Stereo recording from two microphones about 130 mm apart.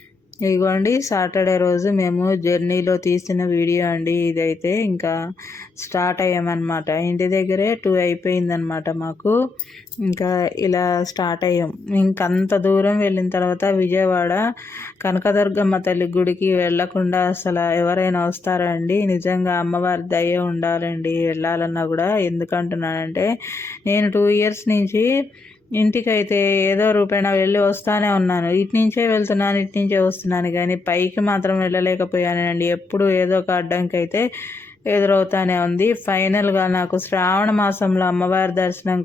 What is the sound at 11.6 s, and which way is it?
Speech, 15° left (ahead or behind).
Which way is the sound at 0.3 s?
25° left (ahead or behind).